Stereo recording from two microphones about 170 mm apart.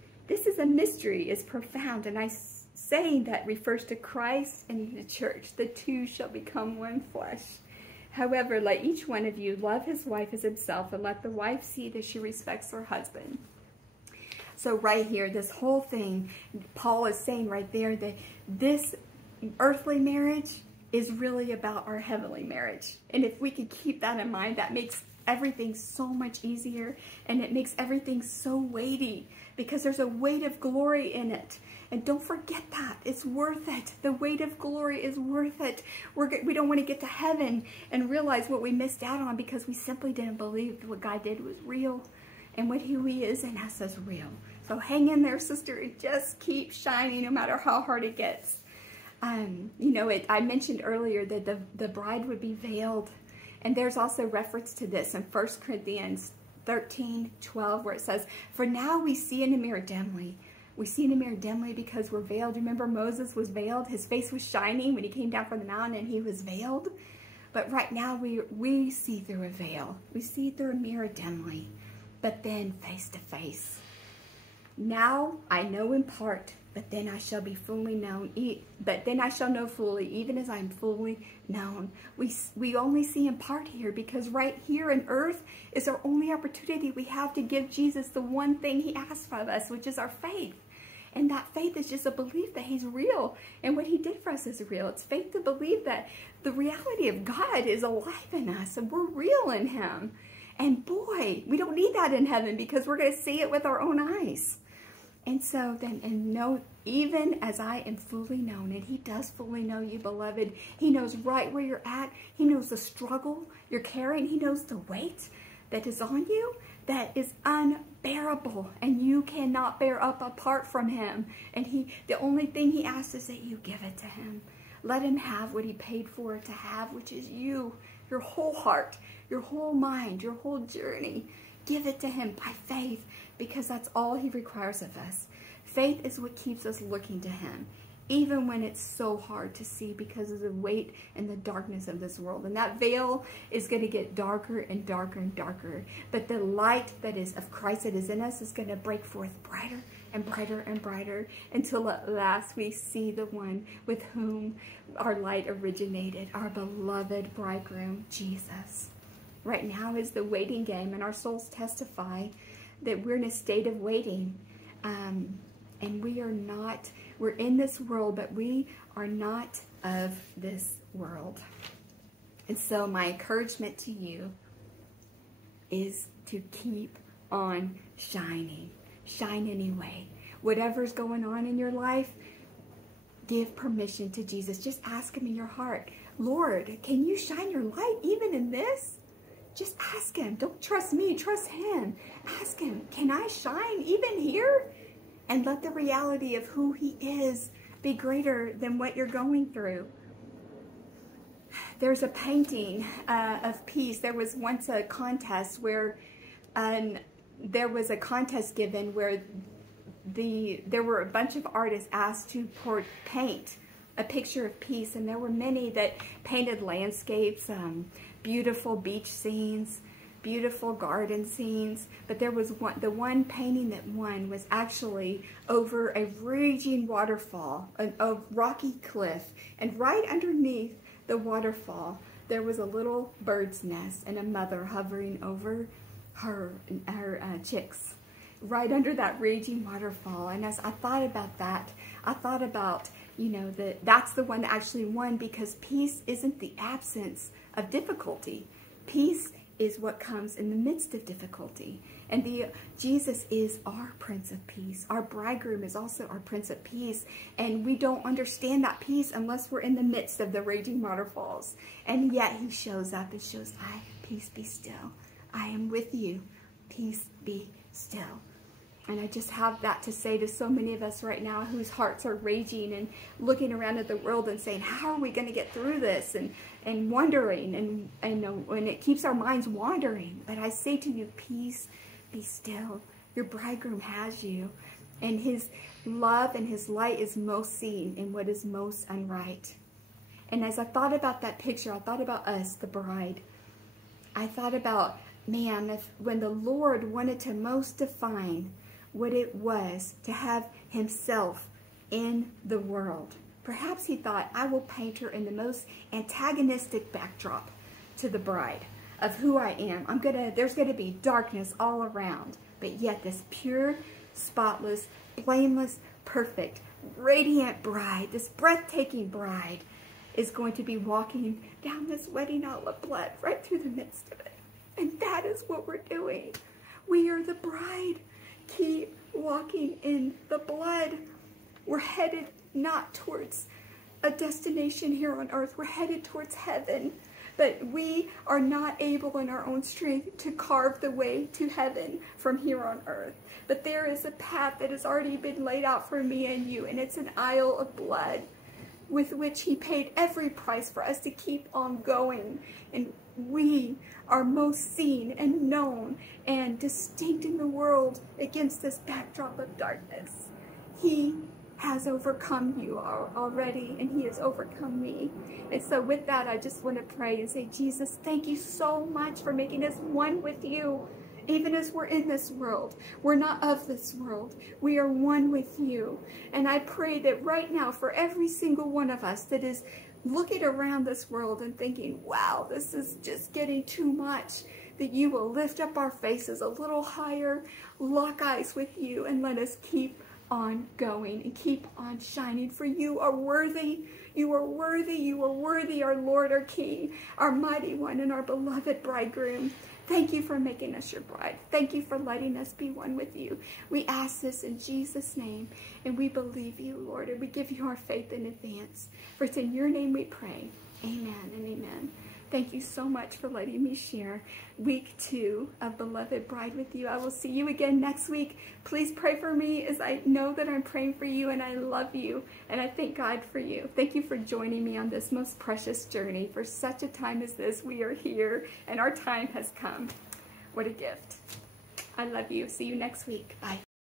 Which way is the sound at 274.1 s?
15° right (ahead or behind).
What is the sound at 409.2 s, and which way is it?
A woman's voice, 15° right (ahead or behind).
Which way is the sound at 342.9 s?
15° right (ahead or behind).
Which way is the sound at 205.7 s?
15° right (ahead or behind).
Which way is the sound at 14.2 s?
15° right (ahead or behind).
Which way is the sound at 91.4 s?
10° right (ahead or behind).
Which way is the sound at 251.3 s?
15° right (ahead or behind).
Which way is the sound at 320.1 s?
15° right (ahead or behind).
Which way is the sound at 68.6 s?
15° right (ahead or behind).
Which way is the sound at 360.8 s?
15° right (ahead or behind).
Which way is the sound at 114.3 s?
15° right (ahead or behind).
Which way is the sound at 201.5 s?
15° right (ahead or behind).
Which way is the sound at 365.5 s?
15° right (ahead or behind).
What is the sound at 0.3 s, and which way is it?
A woman's voice, 10° right (ahead or behind).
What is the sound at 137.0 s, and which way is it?
A woman's voice, 15° right (ahead or behind).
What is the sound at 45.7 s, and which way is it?
A woman's voice, 15° right (ahead or behind).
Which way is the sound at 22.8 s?
15° right (ahead or behind).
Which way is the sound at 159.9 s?
15° right (ahead or behind).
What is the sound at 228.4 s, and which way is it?
A woman's voice, 20° right (ahead or behind).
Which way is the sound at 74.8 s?
15° right (ahead or behind).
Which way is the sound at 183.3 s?
15° right (ahead or behind).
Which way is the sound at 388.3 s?
20° right (ahead or behind).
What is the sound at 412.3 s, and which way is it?
A woman's voice, 15° right (ahead or behind).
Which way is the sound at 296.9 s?
15° right (ahead or behind).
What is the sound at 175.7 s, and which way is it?
A woman's voice, 10° right (ahead or behind).